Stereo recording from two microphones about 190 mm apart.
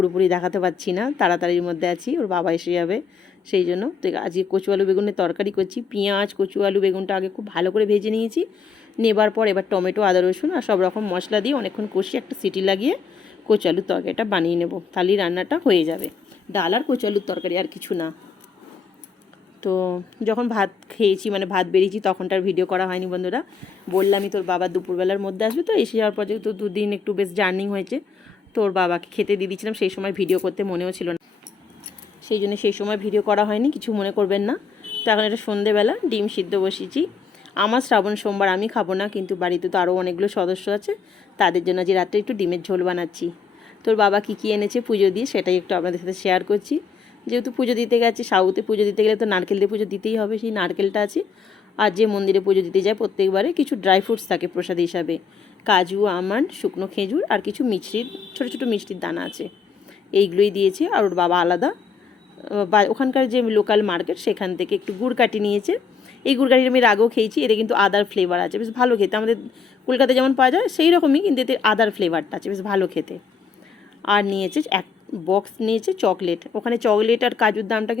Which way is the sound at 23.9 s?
15° left (ahead or behind).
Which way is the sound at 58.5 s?
5° left (ahead or behind).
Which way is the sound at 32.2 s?
15° left (ahead or behind).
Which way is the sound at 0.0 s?
5° left (ahead or behind).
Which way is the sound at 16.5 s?
10° left (ahead or behind).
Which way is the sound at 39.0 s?
Centre (ahead or behind).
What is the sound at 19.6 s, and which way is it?
Speech, 15° left (ahead or behind).